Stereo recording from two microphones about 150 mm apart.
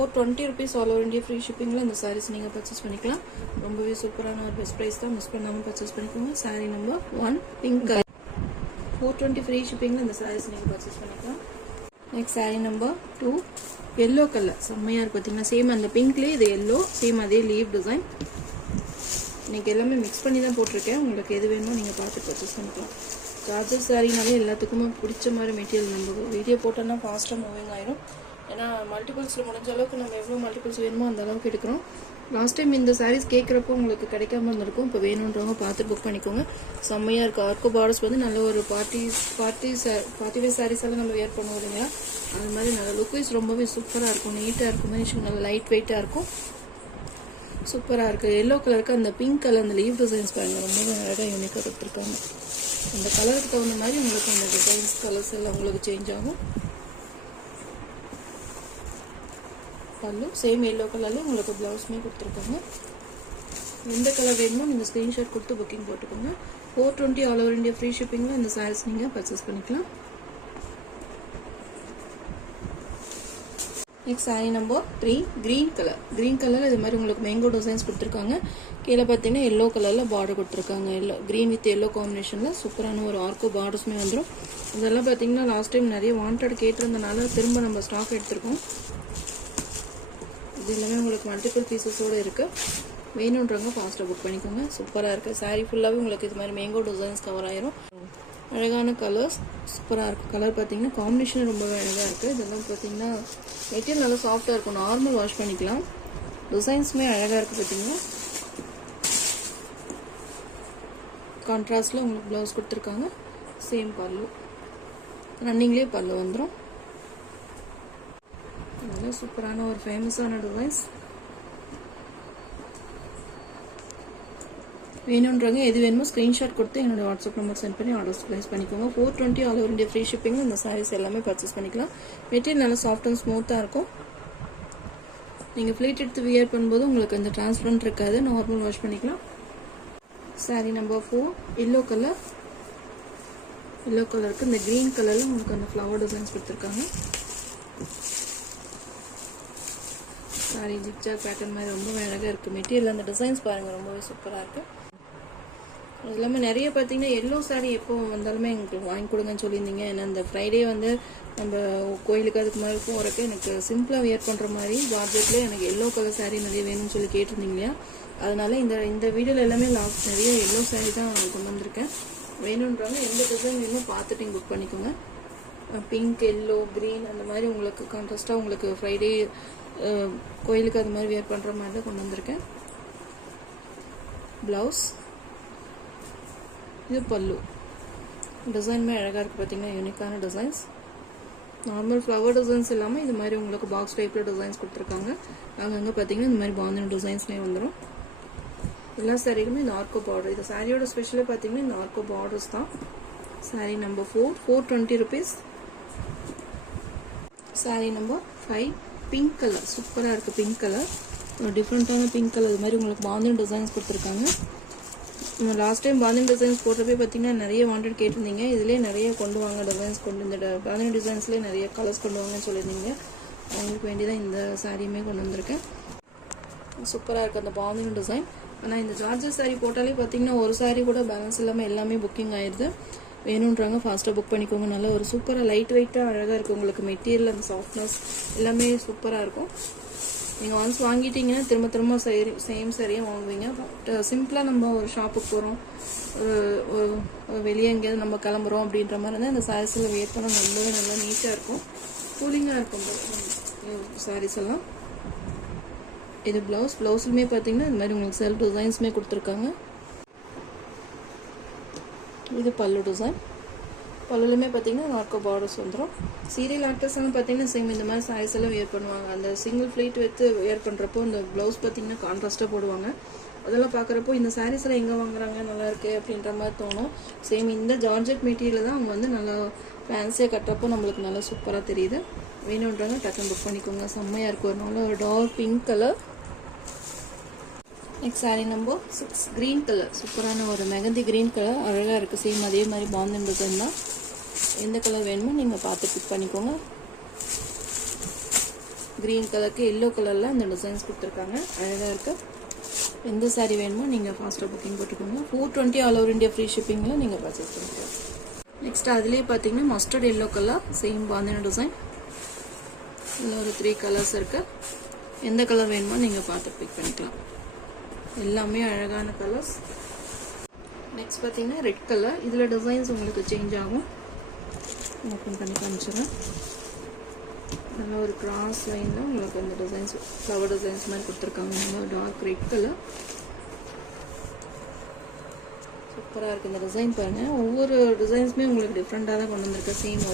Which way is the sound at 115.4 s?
80° left.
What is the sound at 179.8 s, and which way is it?
Speech, 80° left.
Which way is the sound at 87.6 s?
70° left (ahead or behind).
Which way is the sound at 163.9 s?
80° left.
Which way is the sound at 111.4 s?
90° left.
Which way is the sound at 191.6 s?
90° left.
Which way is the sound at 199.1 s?
90° left.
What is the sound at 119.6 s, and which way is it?
Speech, 90° left.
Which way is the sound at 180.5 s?
90° left.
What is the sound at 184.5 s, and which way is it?
Speech, 70° left (ahead or behind).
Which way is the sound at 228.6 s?
90° left.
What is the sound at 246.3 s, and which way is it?
A man's voice, 90° left.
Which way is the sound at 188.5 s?
70° left (ahead or behind).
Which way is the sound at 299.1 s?
75° left (ahead or behind).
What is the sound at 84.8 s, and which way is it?
Speech, 80° left.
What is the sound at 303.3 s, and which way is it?
A woman's voice, 85° left.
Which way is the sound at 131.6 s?
70° left (ahead or behind).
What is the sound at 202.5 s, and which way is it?
A woman's voice, 90° left.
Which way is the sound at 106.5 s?
65° left (ahead or behind).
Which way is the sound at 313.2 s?
80° left.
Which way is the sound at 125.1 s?
85° left.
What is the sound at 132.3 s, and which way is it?
Speech, 90° left.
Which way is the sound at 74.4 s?
70° left (ahead or behind).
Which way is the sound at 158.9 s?
80° left.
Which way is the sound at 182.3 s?
85° left.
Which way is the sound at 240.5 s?
80° left.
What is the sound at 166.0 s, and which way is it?
Speech, 90° left.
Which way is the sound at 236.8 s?
80° left.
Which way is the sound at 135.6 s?
90° left.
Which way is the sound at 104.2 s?
75° left (ahead or behind).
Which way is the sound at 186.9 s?
90° left.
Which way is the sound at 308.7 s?
90° left.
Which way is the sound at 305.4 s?
75° left (ahead or behind).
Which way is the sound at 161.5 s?
90° left.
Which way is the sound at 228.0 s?
70° left (ahead or behind).